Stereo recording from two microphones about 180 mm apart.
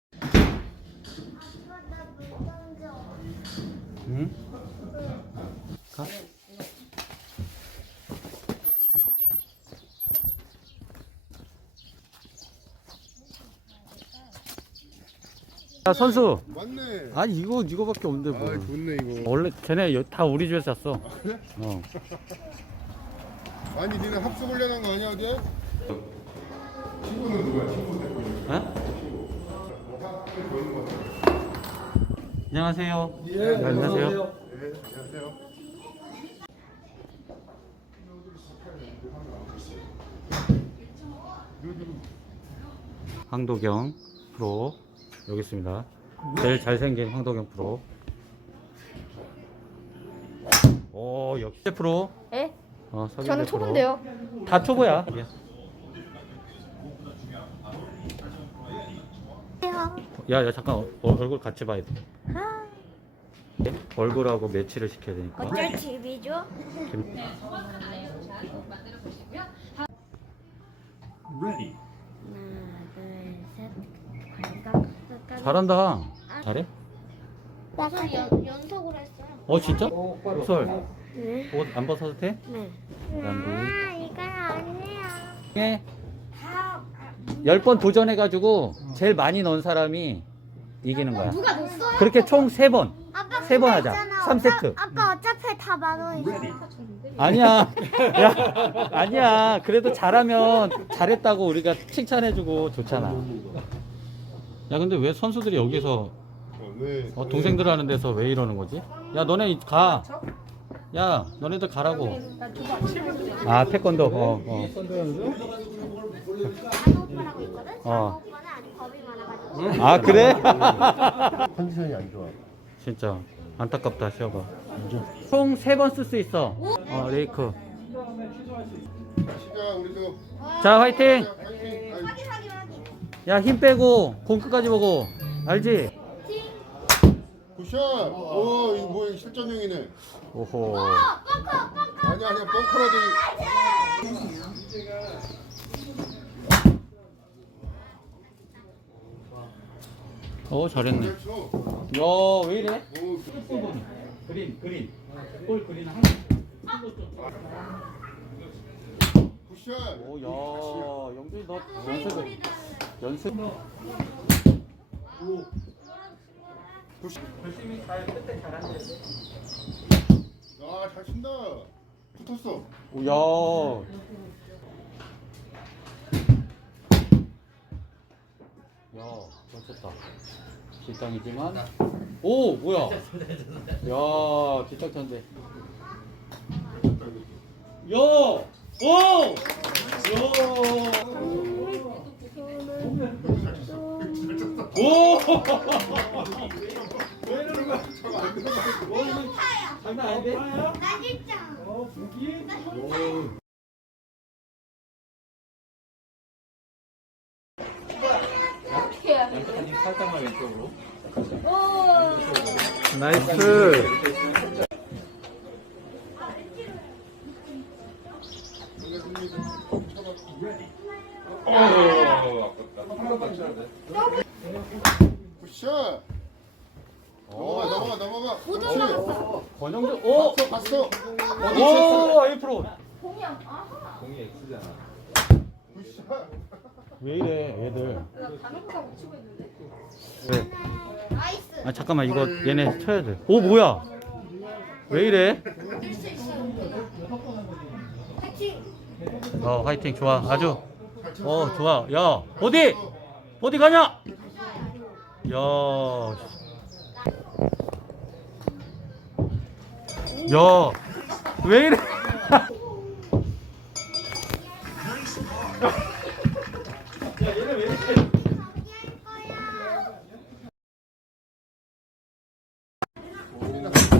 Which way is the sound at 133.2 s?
15° right (ahead or behind).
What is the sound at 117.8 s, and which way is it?
Speech, 5° right (ahead or behind).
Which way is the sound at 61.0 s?
5° left (ahead or behind).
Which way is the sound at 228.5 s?
35° right (ahead or behind).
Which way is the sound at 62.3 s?
10° left (ahead or behind).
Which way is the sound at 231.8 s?
10° left (ahead or behind).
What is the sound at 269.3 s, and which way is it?
Children playing, 15° right (ahead or behind).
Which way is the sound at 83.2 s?
10° right (ahead or behind).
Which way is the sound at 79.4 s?
35° right (ahead or behind).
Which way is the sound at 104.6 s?
35° right (ahead or behind).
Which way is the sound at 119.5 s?
5° right (ahead or behind).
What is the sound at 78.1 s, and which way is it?
A child's voice, 55° right (ahead or behind).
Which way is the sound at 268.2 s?
40° right (ahead or behind).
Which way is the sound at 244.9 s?
5° right (ahead or behind).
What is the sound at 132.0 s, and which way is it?
Music, centre (ahead or behind).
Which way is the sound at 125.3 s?
10° left (ahead or behind).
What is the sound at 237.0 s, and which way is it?
Speech, 30° left (ahead or behind).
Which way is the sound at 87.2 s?
15° right (ahead or behind).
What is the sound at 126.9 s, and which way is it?
Speech, 10° right (ahead or behind).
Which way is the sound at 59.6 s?
15° right (ahead or behind).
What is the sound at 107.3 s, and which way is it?
A man's voice, 35° right (ahead or behind).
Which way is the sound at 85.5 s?
15° right (ahead or behind).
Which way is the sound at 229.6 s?
10° left (ahead or behind).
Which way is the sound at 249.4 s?
5° left (ahead or behind).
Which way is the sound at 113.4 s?
5° right (ahead or behind).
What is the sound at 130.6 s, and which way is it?
Speech, 10° right (ahead or behind).